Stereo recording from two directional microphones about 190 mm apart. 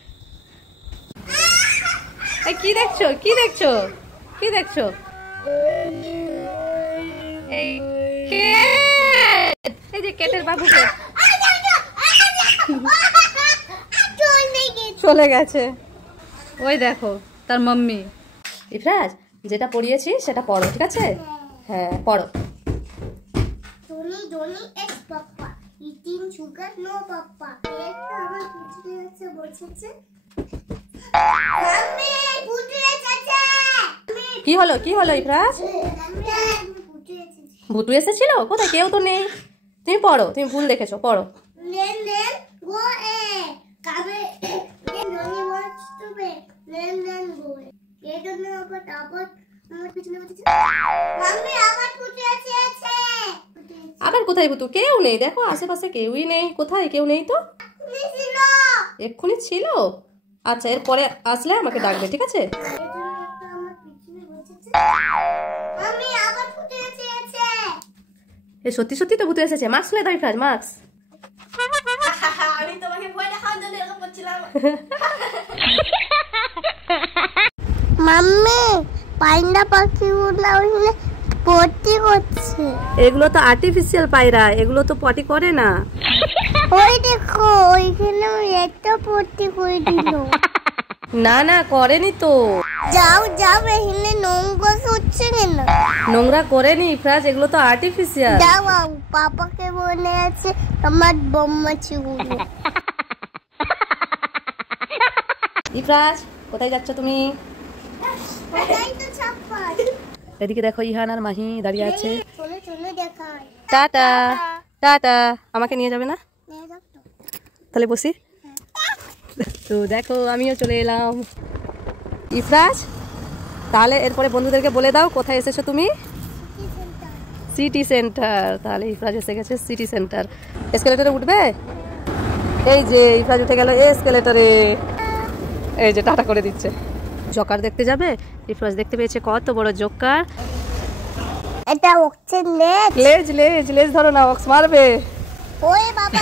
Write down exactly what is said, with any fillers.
কি দেখছো কি দেখছো কি দেখছো এই যে কেটের বাবুকে চলে গেছে ওই দেখো তার মাম্মি। ইফরাজ যেটা পড়িয়েছি সেটা পড়ো, ঠিক আছে? হ্যাঁ পড়ো। কি হলো কি হলো ইফরাজ? ভুতু এসেছিল? কোথায়? কেউ তো নেই। তুমি পড়ো, তুমি ভুল দেখেছো, পড়ো। আবার কোথায় ভুতু? কেউ নেই, দেখো আশেপাশে কেউই নেই। কোথায়? কেউ নেই তো। এক্ষুনি ছিল? আচ্ছা এরপরে আসলে আমাকে ডাকবে, ঠিক আছে? সত্যি সত্যি তো ভূত এসেছে। মাস্ক লে দাও ইফরাজ, মাস্ক। আমি তোমাকে ভয় দেখানোর জন্য এরকম করছিলাম। মাম্মি পায়রা পাখিগুলো পটি করছে। এগুলো তো আর্টিফিশিয়াল পায়রা, এগুলো তো পটি করে না। ওই দেখো ওইখানে একটা পটি করে দিল। না না করেনি তো। যাও যাও, এখানে নোংরা হচ্ছে কেন? নোংরা করেনি ইফরাজ, এগুলো তো আর্টিফিশিয়াল। যাও পাপাকে বলে আছে আমার বোমাচিগুলো। ইফরাজ কোথায় যাচ্ছ তুমি? এদিকে দেখো ইহান আর মাহি দাঁড়িয়ে আছে। Tata tata. আমাকে নিয়ে যাবে না? তাহলে বসি। তো দেখো আমিও চলে এলাম। ইফরাজ তাহলে এরপরে বন্ধুদেরকে বলে দাও কোথায় এসেছো তুমি? City centre. তাহলে ইফরাজ এসে গেছে সিটি সেন্টার। এসকেলেটরে উঠবে? এই যে ইফরাজ উঠে গেল এসকেলেটরে। এই যে টাটা করে দিচ্ছে। জোকার দেখতে যাবে? ইফরাজ দেখতে পেয়েছে কত বড় জোকার। এটা অক্সিজেন লেজ লেজ লেজ লেজ ধরো না, অক্স মারবে। ওই বাবা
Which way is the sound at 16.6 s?
Centre (ahead or behind).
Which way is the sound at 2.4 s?
5° left (ahead or behind).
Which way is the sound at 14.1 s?
5° left (ahead or behind).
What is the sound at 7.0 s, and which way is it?
Music, centre (ahead or behind).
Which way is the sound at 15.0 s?
10° left (ahead or behind).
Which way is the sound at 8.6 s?
Centre (ahead or behind).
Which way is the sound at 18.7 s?
15° left (ahead or behind).